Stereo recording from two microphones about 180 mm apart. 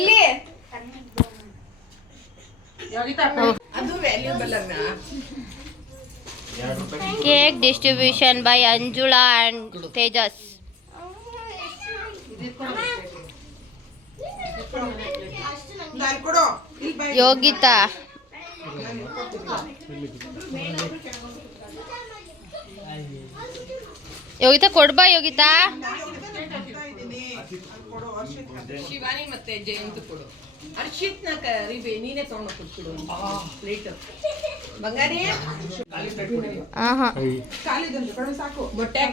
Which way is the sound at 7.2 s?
10° right (ahead or behind).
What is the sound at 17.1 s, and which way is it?
A woman's voice, 20° right (ahead or behind).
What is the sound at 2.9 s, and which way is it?
A woman's voice, 5° left (ahead or behind).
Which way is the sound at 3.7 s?
70° right (ahead or behind).